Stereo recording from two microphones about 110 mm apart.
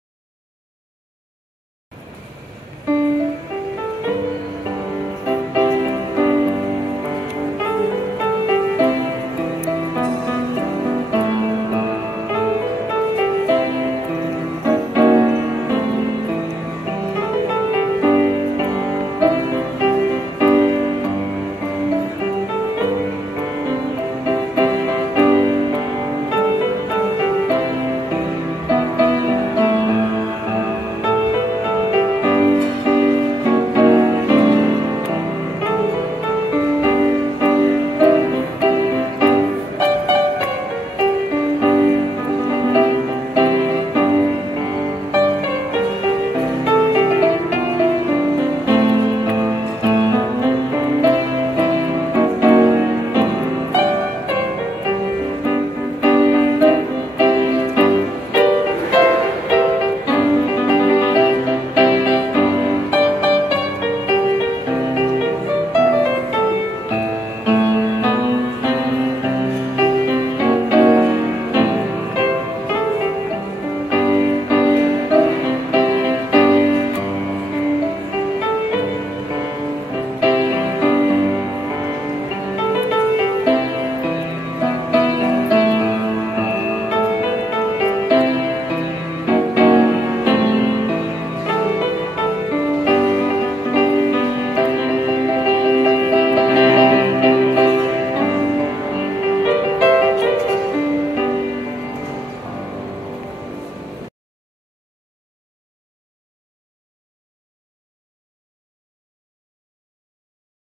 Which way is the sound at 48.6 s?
35° right (ahead or behind).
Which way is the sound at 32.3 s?
40° right (ahead or behind).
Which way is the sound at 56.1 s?
35° right (ahead or behind).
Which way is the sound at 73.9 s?
25° right (ahead or behind).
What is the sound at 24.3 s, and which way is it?
Music, 35° right (ahead or behind).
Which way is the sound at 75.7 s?
35° right (ahead or behind).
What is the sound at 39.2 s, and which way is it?
Music, 30° right (ahead or behind).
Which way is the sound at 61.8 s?
25° right (ahead or behind).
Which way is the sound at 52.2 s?
30° right (ahead or behind).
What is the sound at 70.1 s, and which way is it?
Music, 25° right (ahead or behind).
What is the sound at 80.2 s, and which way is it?
Music, 25° right (ahead or behind).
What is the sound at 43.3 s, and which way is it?
Music, 35° right (ahead or behind).